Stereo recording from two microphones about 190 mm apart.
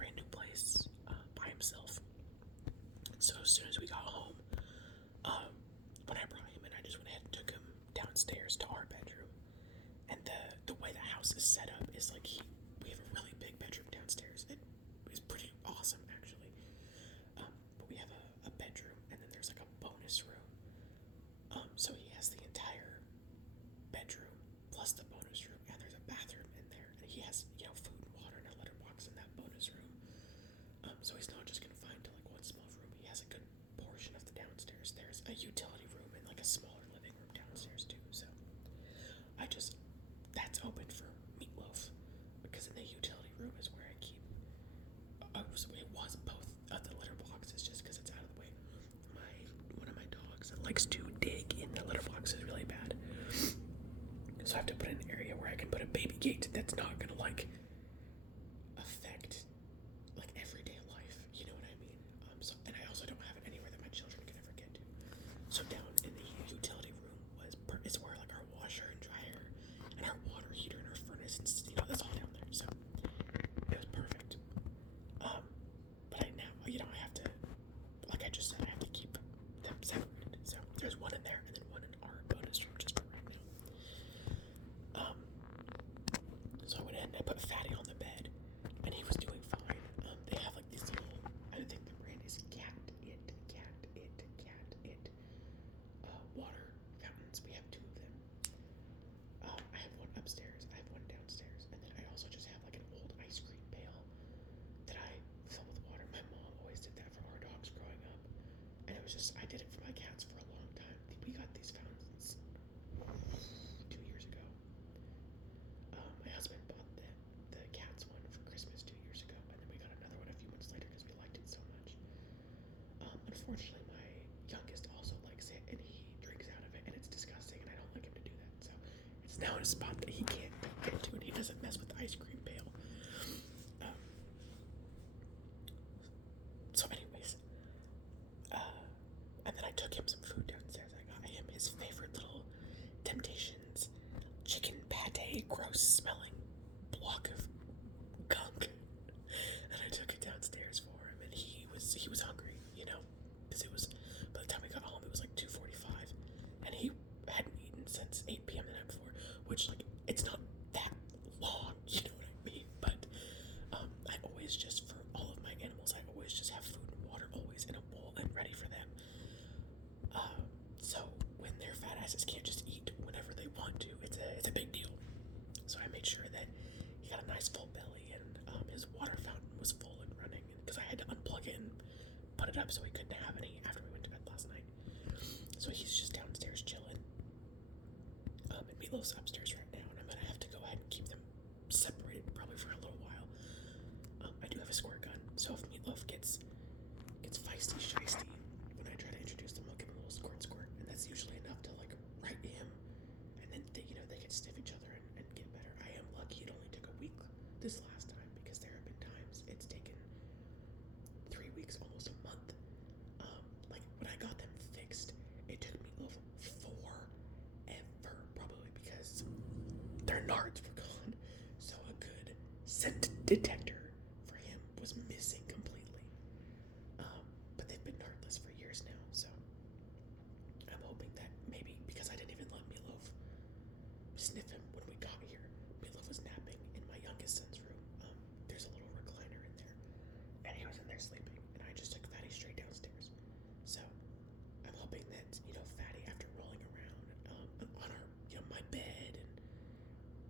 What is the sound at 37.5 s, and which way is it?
Whispering, 90° right.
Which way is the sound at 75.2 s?
40° right (ahead or behind).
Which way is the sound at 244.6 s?
55° right (ahead or behind).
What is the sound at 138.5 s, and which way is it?
Hiccup, 35° right (ahead or behind).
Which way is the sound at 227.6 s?
55° right (ahead or behind).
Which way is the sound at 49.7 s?
60° right (ahead or behind).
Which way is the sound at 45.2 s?
40° right (ahead or behind).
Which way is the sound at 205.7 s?
55° right (ahead or behind).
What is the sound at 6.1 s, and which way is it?
Whispering, 40° right (ahead or behind).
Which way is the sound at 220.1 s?
55° right (ahead or behind).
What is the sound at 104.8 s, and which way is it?
Whispering, 50° right (ahead or behind).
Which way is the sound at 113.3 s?
55° right (ahead or behind).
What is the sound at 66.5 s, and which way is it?
Whispering, 40° right (ahead or behind).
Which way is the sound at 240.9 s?
45° right (ahead or behind).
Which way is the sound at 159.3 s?
45° right (ahead or behind).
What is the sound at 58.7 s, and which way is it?
Whispering, 45° right (ahead or behind).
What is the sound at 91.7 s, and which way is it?
Whispering, 45° right (ahead or behind).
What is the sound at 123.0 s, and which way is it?
Whispering, 50° right (ahead or behind).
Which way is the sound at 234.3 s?
55° right (ahead or behind).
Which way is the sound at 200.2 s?
50° right (ahead or behind).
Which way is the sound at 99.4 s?
50° right (ahead or behind).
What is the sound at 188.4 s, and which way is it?
Whispering, 40° right (ahead or behind).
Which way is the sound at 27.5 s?
40° right (ahead or behind).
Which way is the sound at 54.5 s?
45° right (ahead or behind).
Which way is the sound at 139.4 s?
35° right (ahead or behind).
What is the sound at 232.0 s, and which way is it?
Whispering, 55° right (ahead or behind).